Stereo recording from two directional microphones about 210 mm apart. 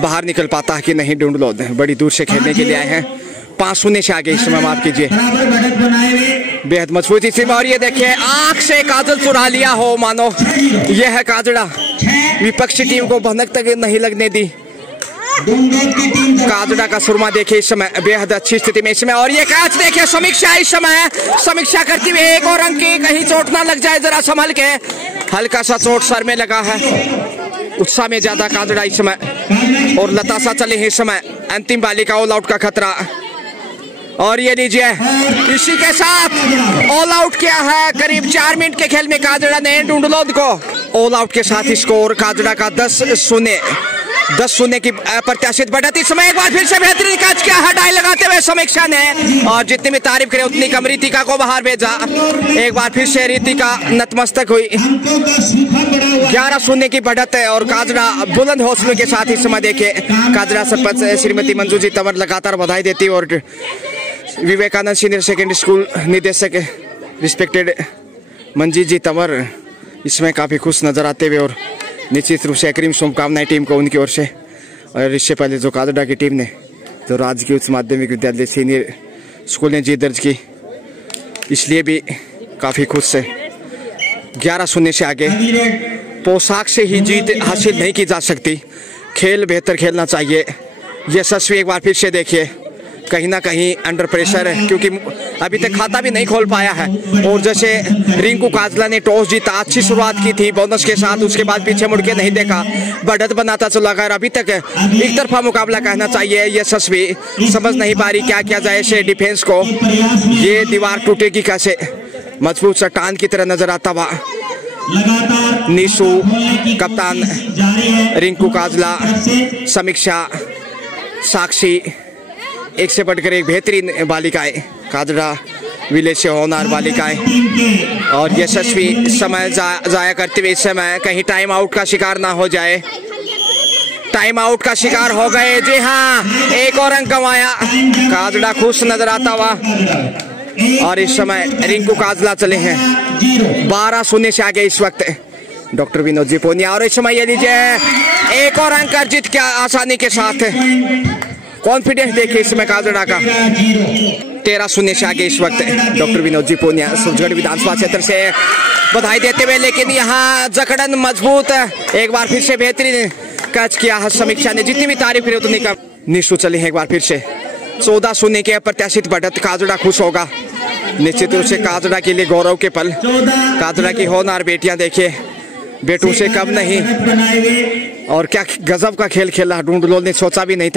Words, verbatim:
बाहर निकल पाता है कि नहीं। ढूंढ लो, बड़ी दूर से खेलने के लिए आए हैं। पांच शून्य से आगे इस समय माफ कीजिए, बेहद मजबूती से। और ये देखिए आंख से काजल चुरा लिया हो मानो, यह है काजड़ा। विपक्षी टीम को भनक तक नहीं लगने दी। काजड़ा का सुरमा देखिए इस समय बेहद अच्छी स्थिति में इस समय। और ये कैच देखिए समीक्षा, इस समय समीक्षा करती हुई एक और अंक की, कहीं चोट ना लग जाए, जरा संभल के। हल्का सा चोट सर में लगा है, उत्साह में ज्यादा काजड़ा इस समय। और लतासा चले हैं इस समय, अंतिम बाली का ऑल आउट का खतरा। और ये लीजिए इसी के साथ ऑल आउट किया है। करीब चार मिनट के खेल में काजड़ा ने ढूंढलोद को ऑल आउट के साथ स्कोर काजड़ा का दस शून्य दस शून्य की प्रत्याशित बढ़त। इस समय एक बार फिर से बेहतरीन कैच किया है डाई लगाते हुए समीक्षा ने, और जितनी भी तारीफ करे उतनी कम। रितिका को बाहर भेजा, एक बार फिर से रितिका नतमस्तक हुई। ग्यारह शून्य की बढ़त है और काजड़ा बुलंद हौसलों के साथ इस समय देखे। काजड़ा सरपंच श्रीमती मंजू जी तंवर लगातार बधाई देती और विवेकानंद सीनियर सेकेंडरी स्कूल निदेशक रिस्पेक्टेड मंजीत जी तंवर इसमें काफी खुश नजर आते हुए, और निश्चित रूप से अग्रिम शुभकामनाएं टीम को उनकी ओर से। और इससे पहले जो काजड़ा की टीम ने जो राजकीय उच्च माध्यमिक विद्यालय सीनियर स्कूल ने जीत दर्ज की, इसलिए भी काफी खुश से। ग्यारह शून्य से आगे पोशाक से ही जीत हासिल नहीं की जा सकती, खेल बेहतर खेलना चाहिए। यशस्वी एक बार फिर से देखिए कहीं ना कहीं अंडर प्रेशर है, क्योंकि अभी तक खाता भी नहीं खोल पाया है। और जैसे रिंकू काजला ने टॉस जीता, अच्छी शुरुआत की थी बोनस के साथ, उसके बाद पीछे मुड़ के नहीं देखा, बढ़त बनाता चला। अगर अभी तक एक तरफा मुकाबला कहना चाहिए, यशस्वी समझ नहीं पा रही क्या किया जाए इसे डिफेंस को। ये दीवार टूटेगी कैसे, मजबूत चट्टान की तरह नजर आता हुआ निशु, कप्तान रिंकू काजला, समीक्षा, साक्षी, एक से बढ़कर एक बेहतरीन बालिकाएं काजड़ा विलेज से होनहार बालिकाएं। और यशस्वी समय जा, जाया करते हुए इस समय कहीं टाइम आउट का शिकार ना हो जाए। टाइम आउट का शिकार हो गए, जी हाँ, एक और अंक गंवाया। काजड़ा खुश नजर आता हुआ। और इस समय रिंकू काजला चले हैं बारह शून्य से आगे इस वक्त डॉक्टर विनोद जी पोनिया। और इस समय ये लीजिए एक और अंक अर्जित किया आसानी के साथ। कॉन्फिडेंस देखिए इसमें काजड़ा का। तेरह शून्य से आगे इस वक्त डॉक्टर विनोद जी पोनिया सुरजगढ़ विधानसभा क्षेत्र से बधाई देते हुए, लेकिन यहाँ जकड़न मजबूत। एक बार फिर से बेहतरीन कैच किया है समीक्षा ने, जितनी भी तारीफ करी उतनी कम। निशु चले हैं एक बार फिर से। चौदह शून्य के अप्रत्याशित बढ़त, काजड़ा खुश होगा निश्चित रूप से। काजड़ा के लिए गौरव के पल, काजड़ा की होनहार बेटियां देखिए बेटों से कम नहीं। और क्या गजब का खेल खेला, ढूंढ लो ने सोचा भी नहीं था।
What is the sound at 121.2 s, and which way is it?
A man's voice, 5° right (ahead or behind).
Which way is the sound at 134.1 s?
Centre (ahead or behind).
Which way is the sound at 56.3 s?
5° right (ahead or behind).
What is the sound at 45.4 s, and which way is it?
A man's voice, centre (ahead or behind).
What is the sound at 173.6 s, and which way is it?
A man's voice, centre (ahead or behind).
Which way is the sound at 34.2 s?
Centre (ahead or behind).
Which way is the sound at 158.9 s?
Centre (ahead or behind).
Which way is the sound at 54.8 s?
55° left (ahead or behind).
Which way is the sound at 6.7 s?
5° right (ahead or behind).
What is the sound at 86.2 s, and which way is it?
A man's voice, 10° left (ahead or behind).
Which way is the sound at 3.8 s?
5° right (ahead or behind).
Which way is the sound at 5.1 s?
60° left (ahead or behind).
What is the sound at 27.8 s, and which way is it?
A man's voice, 5° right (ahead or behind).